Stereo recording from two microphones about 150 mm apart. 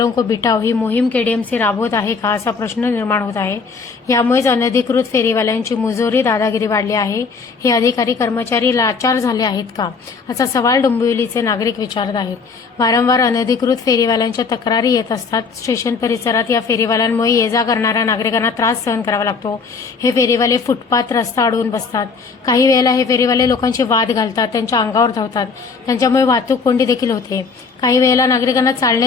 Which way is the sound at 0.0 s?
25° left (ahead or behind).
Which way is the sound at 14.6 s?
25° left (ahead or behind).